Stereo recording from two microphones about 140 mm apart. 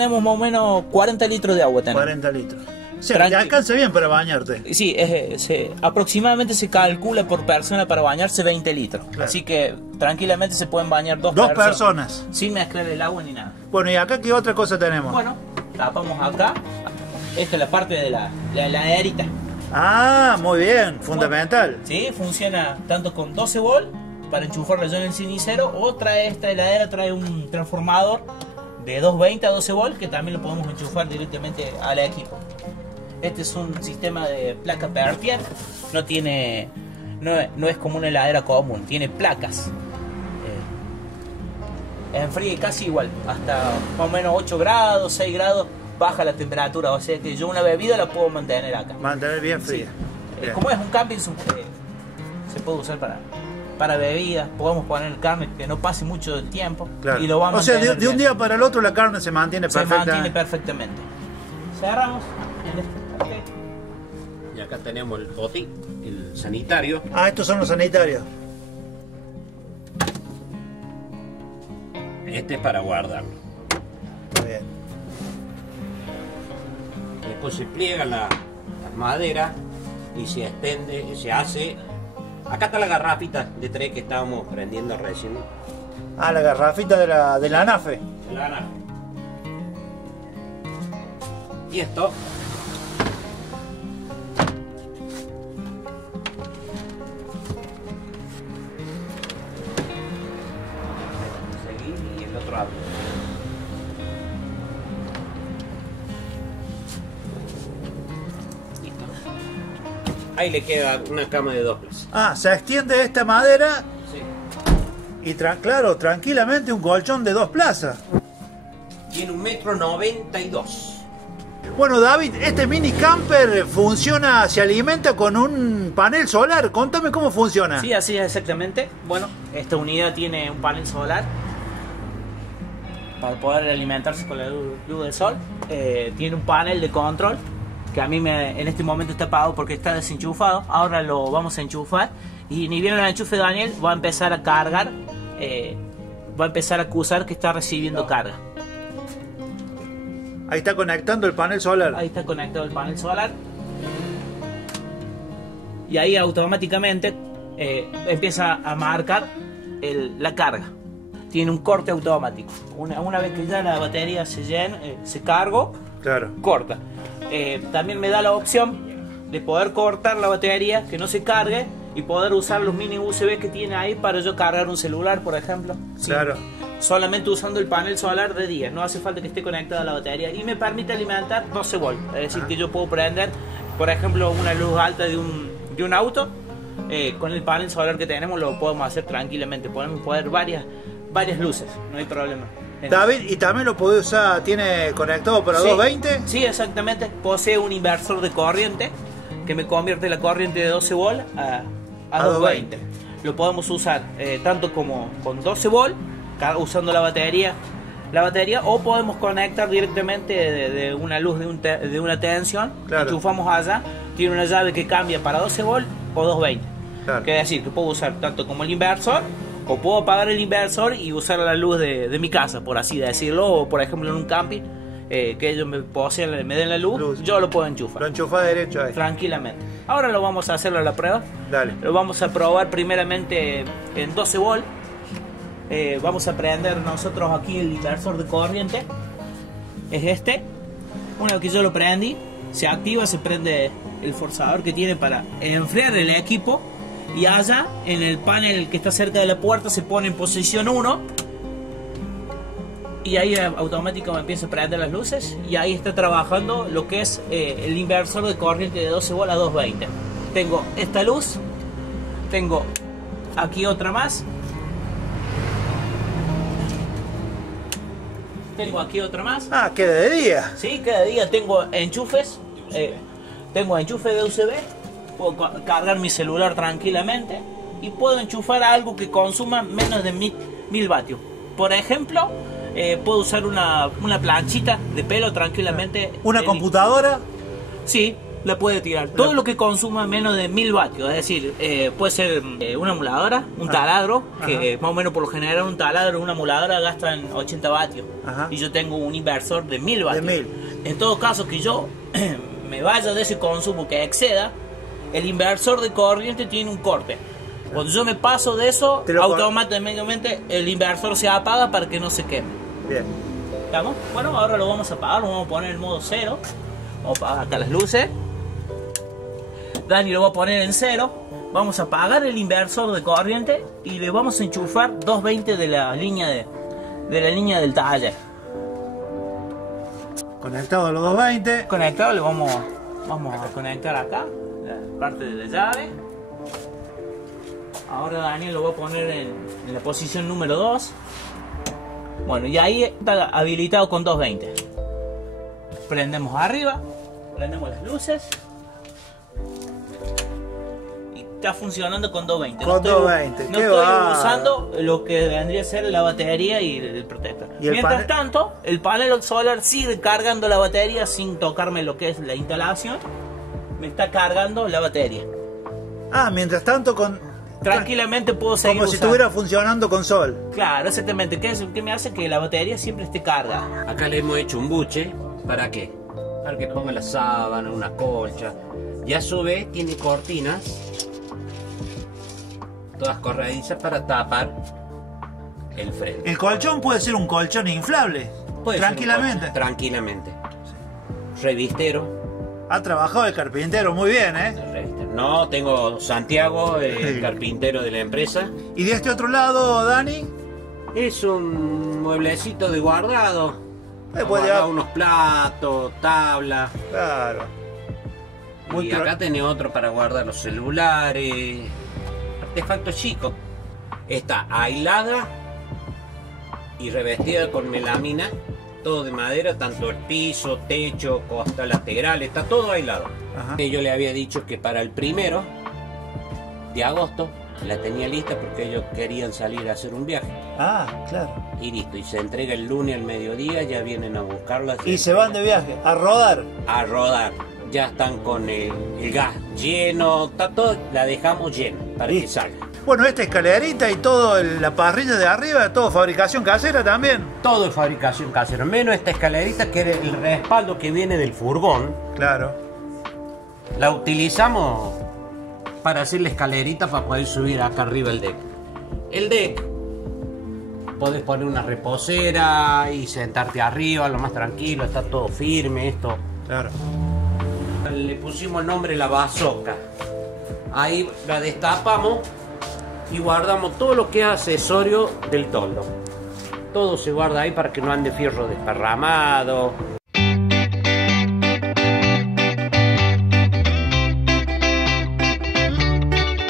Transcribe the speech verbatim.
Tenemos más o menos cuarenta litros de agua. Tenemos. cuarenta litros. O sea, te alcanza bien para bañarte. Sí, es, se, aproximadamente se calcula por persona para bañarse veinte litros. Claro. Así que tranquilamente se pueden bañar dos, dos personas. personas. Sin mezclar el agua ni nada. Bueno, ¿y acá qué otra cosa tenemos? Bueno, tapamos acá. Esta es la parte de la, la heladerita. Ah, muy bien, fundamental. Bueno, sí, funciona tanto con doce volt para enchufarla yo en el cenicero, o trae esta heladera, trae un transformador de doscientos veinte a doce volt que también lo podemos enchufar directamente al equipo. Este es un sistema de placa Pertien, no tiene, no, no es como una heladera común, tiene placas. Eh, enfría casi igual, hasta más o menos ocho grados, seis grados, baja la temperatura, o sea que yo una bebida la puedo mantener acá. Mantener bien fría. Sí. Eh, como es un camping, eh, se puede usar para, para bebidas, podemos poner carne que no pase mucho del tiempo. Claro. Y lo vamos o sea, de, de un día para el otro la carne se mantiene perfectamente. Se mantiene perfectamente. Cerramos en este. Y acá tenemos el poti, el sanitario. Ah, estos son los sanitarios. Este es para guardarlo. Muy bien. Después se pliega la, la madera y se extiende, se hace. Acá está la garrafita de tres que estábamos prendiendo recién. Ah, la garrafita de la, de la ANAFE. De la ANAFE. Y esto. Y el otro lado. Listo. Ahí le queda una cama de dobles. Ah, se extiende esta madera. Sí. Y tra claro, tranquilamente un colchón de dos plazas. Tiene un metro noventa y dos. Bueno, David, este mini camper funciona, se alimenta con un panel solar. Contame cómo funciona. Sí, así es exactamente. Bueno, esta unidad tiene un panel solar para poder alimentarse con la luz, luz del sol. Eh, tiene un panel de control que a mí me, en este momento está apagado porque está desenchufado. Ahora lo vamos a enchufar y ni bien el enchufe de Daniel va a empezar a cargar, eh, va a empezar a acusar que está recibiendo carga. Ahí está conectando el panel solar. Ahí está conectado el panel solar. Y ahí automáticamente eh, empieza a marcar el, la carga. Tiene un corte automático. Una, una vez que ya la batería se llena, eh, se cargó, claro, corta. Eh, también me da la opción de poder cortar la batería, que no se cargue, y poder usar los mini U S B que tiene ahí para yo cargar un celular, por ejemplo. Claro. Sí. Solamente usando el panel solar de día, no hace falta que esté conectada a la batería, y me permite alimentar doce volt, es decir, ah, que yo puedo prender, por ejemplo, una luz alta de un, de un auto, eh, con el panel solar que tenemos lo podemos hacer tranquilamente, podemos poner varias, varias luces, no hay problema. David, ¿y también lo puede usar, tiene conectado para sí, doscientos veinte? Sí, exactamente, posee un inversor de corriente, que me convierte la corriente de doce volt a, a, a doscientos veinte. Lo podemos usar eh, tanto como con doce volt, usando la batería, la batería, o podemos conectar directamente de, de una luz de, un te, de una tensión, claro, enchufamos allá, tiene una llave que cambia para doce volt o doscientos veinte, claro, quiere decir que puedo usar tanto como el inversor, o puedo apagar el inversor y usar la luz de, de mi casa, por así decirlo, o por ejemplo en un camping, eh, que ellos me, poseen, me den la luz, luz, yo lo puedo enchufar. Lo enchufa derecho ahí. Tranquilamente. Ahora lo vamos a hacer a la prueba. Dale. Lo vamos a probar primeramente en doce volt. Eh, vamos a prender nosotros aquí el inversor de corriente, es este. Una vez que yo lo prendí, se activa, se prende el forzador que tiene para enfriar el equipo, y allá en el panel que está cerca de la puerta se pone en posición uno Y ahí automáticamente empieza a prender las luces y ahí está trabajando lo que es eh, el inversor de corriente de doce voltios a doscientos veinte. Tengo esta luz, tengo aquí otra más, tengo aquí otra más. Ah, queda de día. Sí, queda de día. Tengo enchufes, eh, tengo enchufe de U S B, puedo cargar mi celular tranquilamente y puedo enchufar algo que consuma menos de mil, mil vatios. Por ejemplo, eh, puedo usar una, una planchita de pelo tranquilamente. ¿Una computadora? Sí, la puede tirar. La... Todo lo que consuma menos de mil vatios, es decir, eh, puede ser eh, una amuladora, un Ajá. taladro, que Ajá. más o menos por lo general un taladro y una amuladora gastan ochenta vatios. Ajá. Y yo tengo un inversor de mil vatios. De mil. En todo caso que yo me vaya de ese consumo que exceda, el inversor de corriente tiene un corte. Cuando yo me paso de eso, automáticamente el inversor se apaga para que no se queme. Bien. ¿Estamos? Bueno, ahora lo vamos a apagar, lo vamos a poner en modo cero. Vamos a apagar acá las luces. Dani lo va a poner en cero. Vamos a apagar el inversor de corriente y le vamos a enchufar doscientos veinte de la línea de, de la línea del taller. Conectado a los doscientos veinte. Conectado, le vamos, vamos a conectar acá la parte de la llave. Ahora Daniel lo va a poner en, en la posición número dos. Bueno, y ahí está habilitado con doscientos veinte. Prendemos arriba, prendemos las luces y está funcionando con doscientos veinte. Con doscientos veinte, no estoy, no estoy usando lo que vendría a ser la batería y el protector. ¿Y el Mientras panel? tanto, el panel solar sigue cargando la batería sin tocarme lo que es la instalación. Me está cargando la batería. Ah, mientras tanto con... Tranquilamente puedo seguir Como usando. si estuviera funcionando con sol. Claro, exactamente. ¿Qué, es, ¿Qué me hace? Que la batería siempre esté cargada. Acá le hemos hecho un buche. ¿Para qué? Para que ponga la sábana, una colcha. Y a su vez tiene cortinas, todas corredizas para tapar el freno. El colchón puede ser un colchón inflable. Puede Tranquilamente. Ser un colchón, tranquilamente. Revistero. Ha trabajado el carpintero muy bien, ¿eh? No, tengo Santiago, el carpintero de la empresa. ¿Y de este otro lado, Dani? Es un mueblecito de guardado. Me puede llevar unos platos, tabla. Claro. Muy y acá tiene otro para guardar los celulares. Artefacto chico. Está aislada y revestida con melamina. Todo de madera, tanto el piso, techo, costa lateral, está todo aislado. Ajá. Yo le había dicho que para el primero de agosto la tenía lista porque ellos querían salir a hacer un viaje. Ah, claro. Y listo, y se entrega el lunes al mediodía, ya vienen a buscarla. Y se van de viaje, a rodar. A rodar. Ya están con el, el gas lleno, está todo, la dejamos llena para listo. que salga. Bueno, esta escalerita y todo, el, la parrilla de arriba, todo fabricación casera también. Todo es fabricación casera, menos esta escalerita que era el respaldo que viene del furgón. Claro. La utilizamos para hacer la escalerita para poder subir acá arriba el deck. El deck, podés poner una reposera y sentarte arriba, lo más tranquilo, está todo firme esto. Claro. Le pusimos el nombre la bazooka. Ahí la destapamos y guardamos todo lo que es accesorio del toldo. Todo se guarda ahí para que no ande fierro desparramado.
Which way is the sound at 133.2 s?
35° right (ahead or behind).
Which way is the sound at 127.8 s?
15° left (ahead or behind).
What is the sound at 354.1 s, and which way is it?
Speech, centre (ahead or behind).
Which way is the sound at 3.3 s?
30° right (ahead or behind).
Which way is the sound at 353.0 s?
20° left (ahead or behind).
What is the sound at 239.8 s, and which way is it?
Speech, 60° left (ahead or behind).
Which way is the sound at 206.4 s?
Centre (ahead or behind).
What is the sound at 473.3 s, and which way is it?
Speech, 15° left (ahead or behind).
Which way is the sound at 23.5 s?
75° left (ahead or behind).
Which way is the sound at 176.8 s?
25° left (ahead or behind).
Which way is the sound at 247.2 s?
80° left.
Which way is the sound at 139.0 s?
15° left (ahead or behind).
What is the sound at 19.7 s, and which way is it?
Speech, 10° left (ahead or behind).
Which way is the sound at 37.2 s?
90° left.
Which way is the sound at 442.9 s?
Centre (ahead or behind).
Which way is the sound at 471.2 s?
Centre (ahead or behind).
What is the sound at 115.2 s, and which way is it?
Speech, 20° left (ahead or behind).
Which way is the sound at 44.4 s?
15° left (ahead or behind).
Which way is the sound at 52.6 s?
20° left (ahead or behind).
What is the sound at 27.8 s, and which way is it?
Speech, 75° left (ahead or behind).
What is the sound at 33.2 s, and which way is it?
Speech, 25° left (ahead or behind).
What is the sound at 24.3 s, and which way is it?
Speech, 85° left.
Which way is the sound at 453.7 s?
10° left (ahead or behind).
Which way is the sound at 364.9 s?
20° left (ahead or behind).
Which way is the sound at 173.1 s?
10° left (ahead or behind).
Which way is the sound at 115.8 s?
20° left (ahead or behind).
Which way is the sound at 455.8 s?
15° right (ahead or behind).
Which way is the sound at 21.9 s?
60° left (ahead or behind).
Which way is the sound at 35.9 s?
75° left (ahead or behind).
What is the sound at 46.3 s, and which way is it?
A man's voice, 15° left (ahead or behind).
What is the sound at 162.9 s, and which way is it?
Speech, 5° left (ahead or behind).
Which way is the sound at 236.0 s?
20° left (ahead or behind).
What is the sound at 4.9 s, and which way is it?
Speech, 45° left (ahead or behind).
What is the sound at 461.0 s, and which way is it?
Speech, 35° right (ahead or behind).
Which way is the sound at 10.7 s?
30° left (ahead or behind).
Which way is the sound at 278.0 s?
15° left (ahead or behind).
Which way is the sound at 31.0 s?
45° left (ahead or behind).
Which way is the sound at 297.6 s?
20° left (ahead or behind).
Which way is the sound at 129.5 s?
20° left (ahead or behind).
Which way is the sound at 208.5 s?
10° left (ahead or behind).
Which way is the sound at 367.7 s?
15° left (ahead or behind).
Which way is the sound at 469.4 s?
15° right (ahead or behind).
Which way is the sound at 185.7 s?
15° left (ahead or behind).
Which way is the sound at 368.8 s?
25° left (ahead or behind).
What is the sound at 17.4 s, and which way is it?
Speech, 40° left (ahead or behind).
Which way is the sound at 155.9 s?
90° left.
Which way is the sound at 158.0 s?
25° left (ahead or behind).